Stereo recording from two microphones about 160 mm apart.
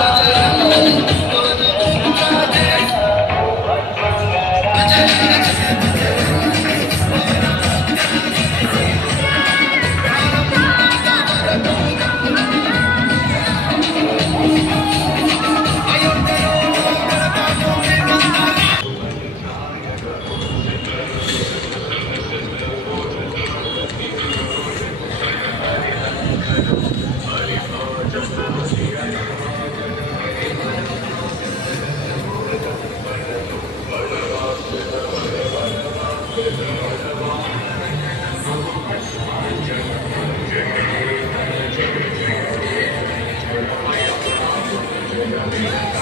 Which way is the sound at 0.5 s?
5° right (ahead or behind).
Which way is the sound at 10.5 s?
20° right (ahead or behind).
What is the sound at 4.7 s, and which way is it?
Music, 15° right (ahead or behind).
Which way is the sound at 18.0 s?
15° right (ahead or behind).